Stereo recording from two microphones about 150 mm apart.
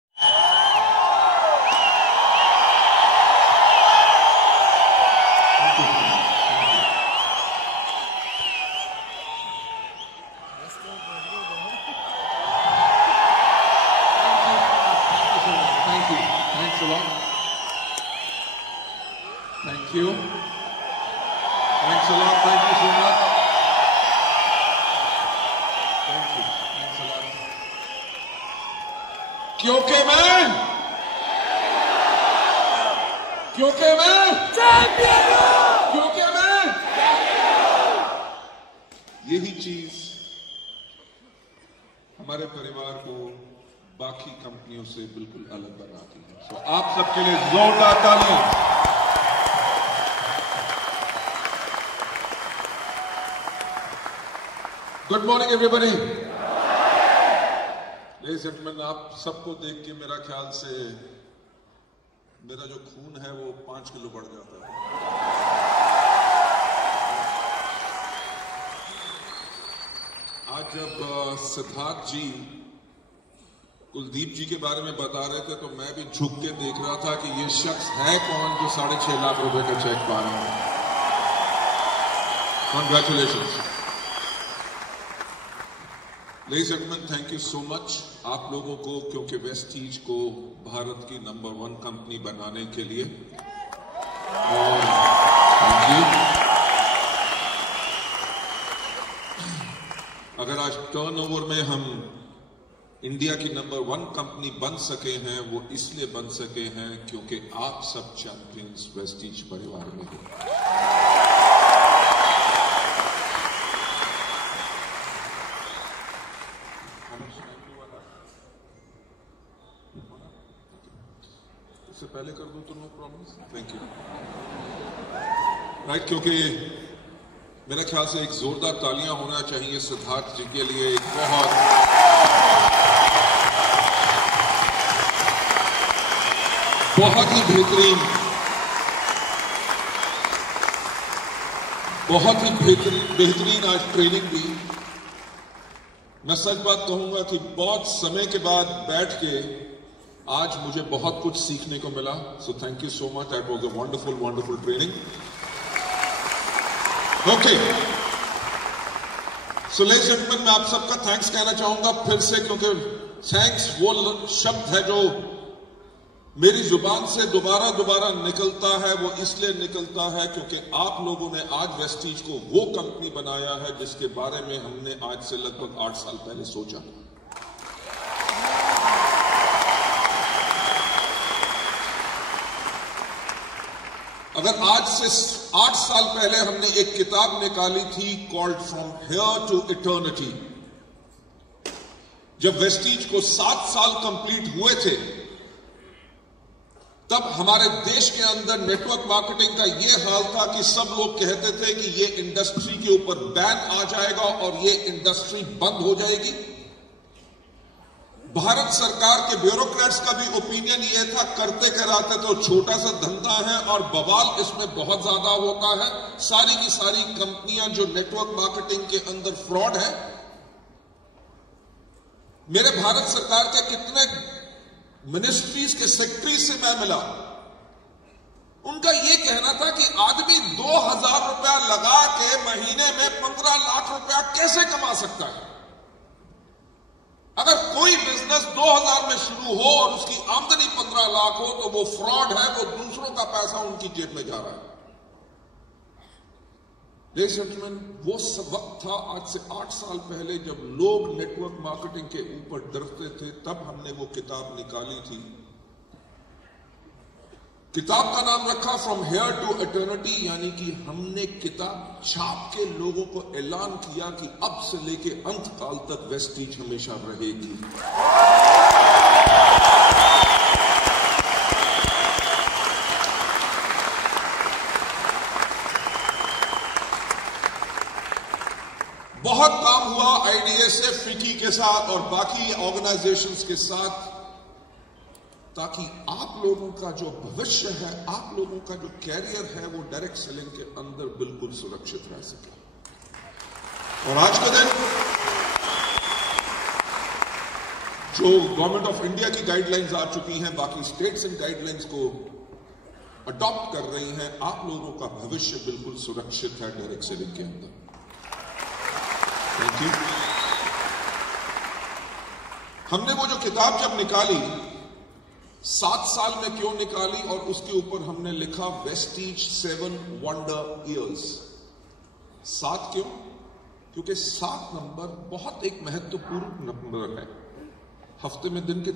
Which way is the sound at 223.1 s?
30° right (ahead or behind).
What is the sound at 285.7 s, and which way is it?
A man's voice, 10° left (ahead or behind).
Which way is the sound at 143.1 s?
30° right (ahead or behind).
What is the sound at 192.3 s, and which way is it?
A man's voice, 30° right (ahead or behind).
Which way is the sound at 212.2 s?
30° right (ahead or behind).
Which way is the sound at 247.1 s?
30° right (ahead or behind).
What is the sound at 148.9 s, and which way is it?
A man's voice, 30° right (ahead or behind).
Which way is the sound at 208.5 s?
25° right (ahead or behind).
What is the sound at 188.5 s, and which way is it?
A man's voice, 25° right (ahead or behind).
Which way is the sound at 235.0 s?
30° right (ahead or behind).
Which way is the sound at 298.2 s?
10° left (ahead or behind).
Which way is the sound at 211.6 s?
30° right (ahead or behind).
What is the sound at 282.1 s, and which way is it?
A man's voice, 30° right (ahead or behind).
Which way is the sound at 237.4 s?
30° right (ahead or behind).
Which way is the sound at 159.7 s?
30° right (ahead or behind).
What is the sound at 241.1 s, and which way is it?
A man's voice, 10° left (ahead or behind).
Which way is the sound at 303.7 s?
30° right (ahead or behind).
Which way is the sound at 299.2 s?
30° right (ahead or behind).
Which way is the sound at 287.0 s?
30° right (ahead or behind).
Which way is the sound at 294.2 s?
30° right (ahead or behind).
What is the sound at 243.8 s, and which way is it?
A man's voice, 30° right (ahead or behind).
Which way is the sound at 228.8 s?
30° right (ahead or behind).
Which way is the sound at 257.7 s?
30° right (ahead or behind).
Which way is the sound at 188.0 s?
25° right (ahead or behind).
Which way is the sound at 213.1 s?
30° right (ahead or behind).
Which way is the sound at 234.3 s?
30° right (ahead or behind).